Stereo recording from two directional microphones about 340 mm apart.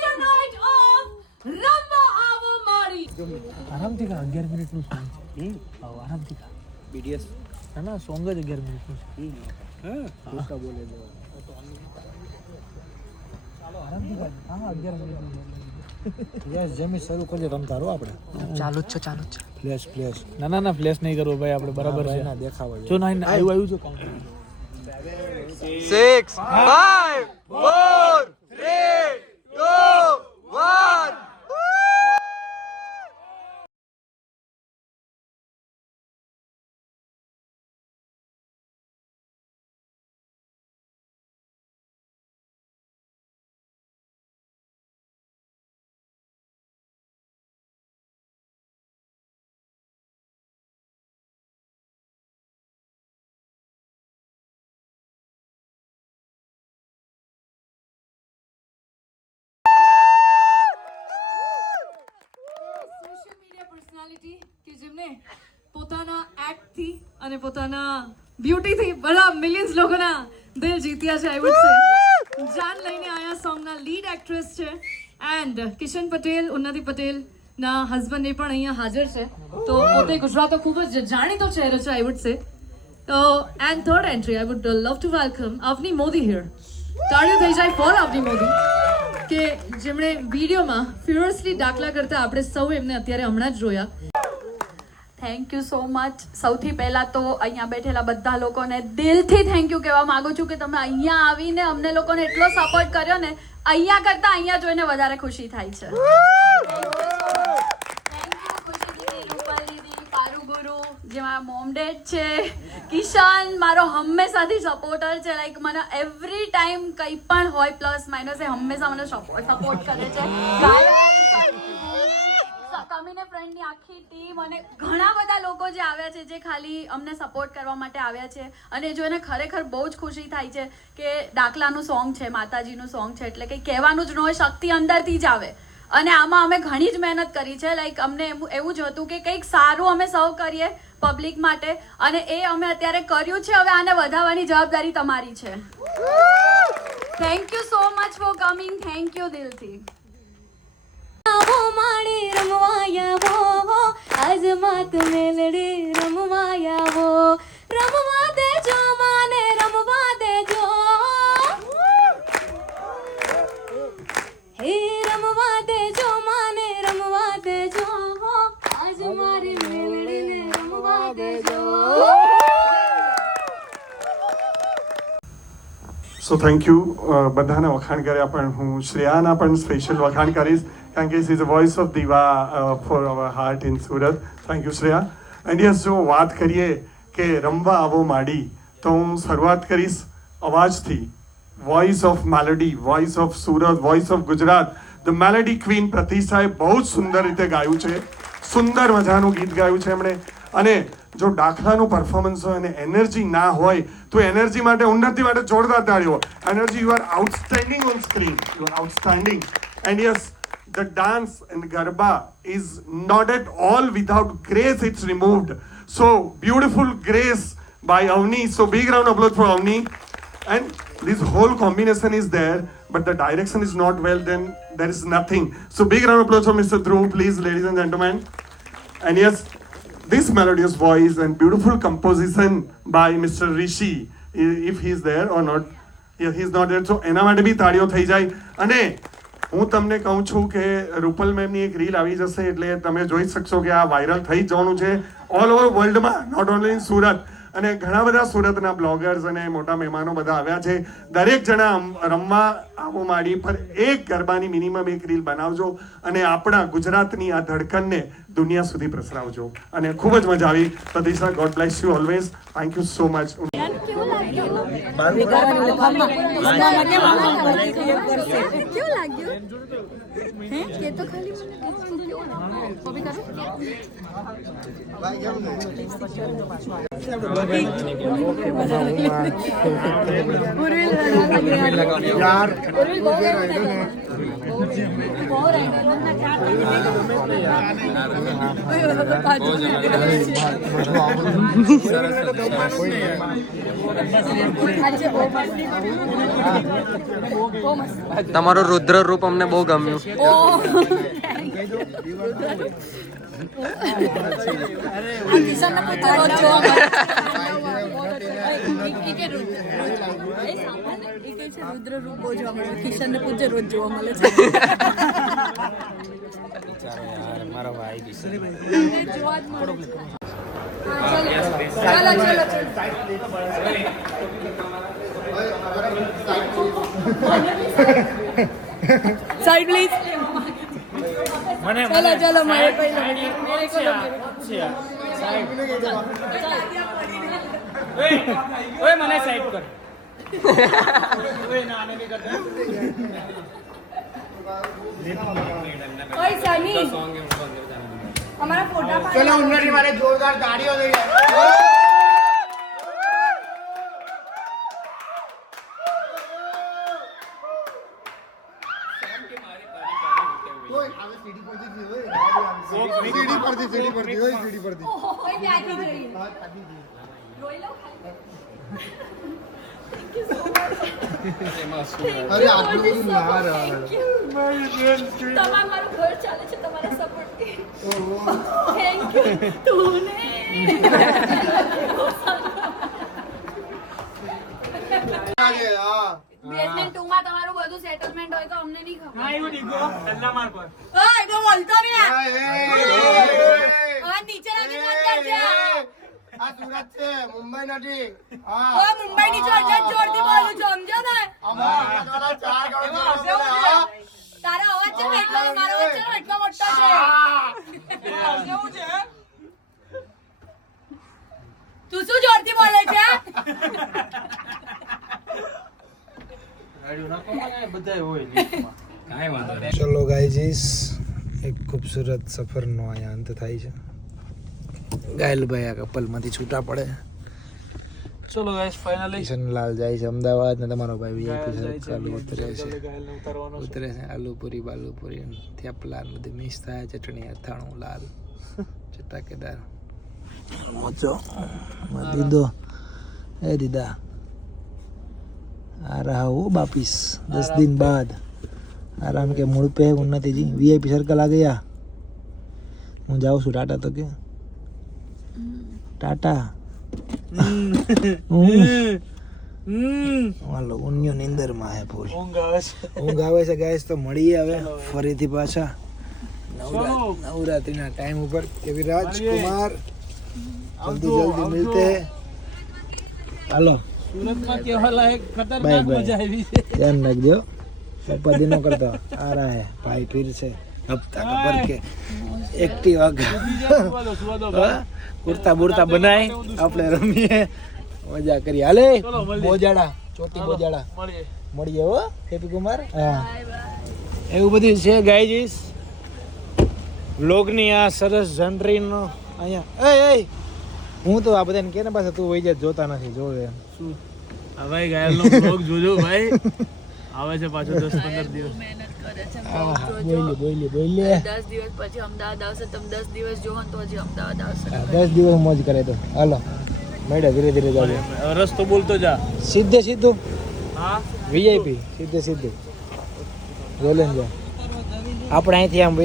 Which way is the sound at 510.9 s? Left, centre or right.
Centre.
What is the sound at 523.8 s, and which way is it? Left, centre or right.
Speech, centre.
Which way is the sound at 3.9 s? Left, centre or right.
Centre.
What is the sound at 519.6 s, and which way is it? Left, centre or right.
Speech, centre.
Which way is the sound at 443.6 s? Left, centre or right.
Centre.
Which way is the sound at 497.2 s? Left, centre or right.
Centre.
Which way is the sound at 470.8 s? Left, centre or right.
Centre.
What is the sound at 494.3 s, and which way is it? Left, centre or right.
A man's voice, centre.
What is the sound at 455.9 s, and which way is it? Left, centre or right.
Speech, centre.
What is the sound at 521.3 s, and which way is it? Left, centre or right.
Speech, centre.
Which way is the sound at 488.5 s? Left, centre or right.
Centre.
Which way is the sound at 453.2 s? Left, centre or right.
Centre.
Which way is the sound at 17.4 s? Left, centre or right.
Centre.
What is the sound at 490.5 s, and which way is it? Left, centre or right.
A man's voice, centre.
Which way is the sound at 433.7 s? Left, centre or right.
Centre.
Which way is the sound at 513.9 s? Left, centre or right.
Centre.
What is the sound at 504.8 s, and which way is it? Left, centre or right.
Speech, centre.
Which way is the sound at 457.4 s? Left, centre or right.
Centre.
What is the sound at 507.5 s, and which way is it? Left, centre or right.
Speech, centre.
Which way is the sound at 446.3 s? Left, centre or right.
Centre.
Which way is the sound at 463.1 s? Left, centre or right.
Centre.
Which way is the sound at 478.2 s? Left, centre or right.
Right.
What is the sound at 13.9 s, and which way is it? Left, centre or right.
Speech, centre.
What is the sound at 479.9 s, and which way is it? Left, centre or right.
Speech, centre.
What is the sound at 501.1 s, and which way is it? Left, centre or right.
A man's voice, centre.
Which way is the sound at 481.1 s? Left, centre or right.
Centre.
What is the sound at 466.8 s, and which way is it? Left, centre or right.
Speech, centre.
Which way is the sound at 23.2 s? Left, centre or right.
Centre.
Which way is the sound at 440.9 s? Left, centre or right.
Centre.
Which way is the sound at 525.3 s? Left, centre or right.
Centre.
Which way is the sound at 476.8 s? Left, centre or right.
Right.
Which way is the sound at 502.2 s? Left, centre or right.
Centre.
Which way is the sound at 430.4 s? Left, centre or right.
Centre.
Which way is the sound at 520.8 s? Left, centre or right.
Centre.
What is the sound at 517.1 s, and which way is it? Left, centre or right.
Speech, centre.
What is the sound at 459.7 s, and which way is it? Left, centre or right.
Speech, centre.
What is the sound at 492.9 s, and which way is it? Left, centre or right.
Speech, centre.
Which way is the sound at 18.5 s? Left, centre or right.
Centre.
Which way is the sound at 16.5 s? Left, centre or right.
Left.